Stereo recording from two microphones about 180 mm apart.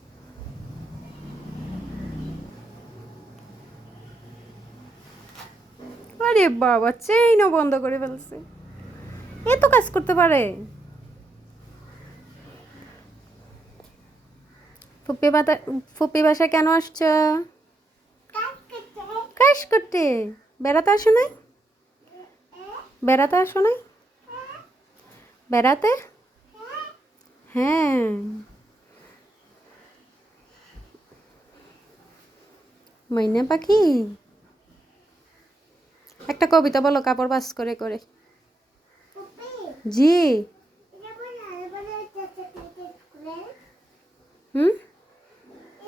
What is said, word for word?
আরে বাবা, চেইনও বন্ধ করে ফেলছে। এত কাজ করতে পারে? ফুপি বাতা ফুপি বাসা কেন আসছো? কাজ করতে। বেড়াতে আসো নাই? বেড়াতে আসো নাই? বেড়াতে? হ্যাঁ। মাইনা পাখি, একটা কবিতা বলো কাপড় বাস করে করে। জি। হুম।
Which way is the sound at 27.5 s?
15° left (ahead or behind).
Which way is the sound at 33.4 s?
5° left (ahead or behind).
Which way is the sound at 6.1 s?
5° left (ahead or behind).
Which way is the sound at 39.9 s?
20° left (ahead or behind).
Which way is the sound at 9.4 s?
10° left (ahead or behind).